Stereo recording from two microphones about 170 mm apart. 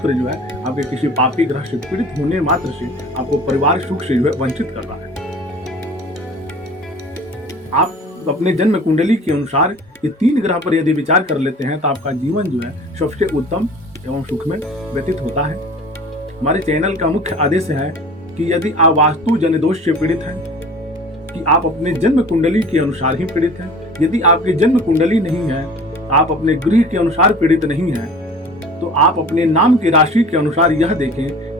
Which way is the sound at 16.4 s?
40° right (ahead or behind).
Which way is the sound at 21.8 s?
45° right (ahead or behind).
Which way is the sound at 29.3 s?
40° right (ahead or behind).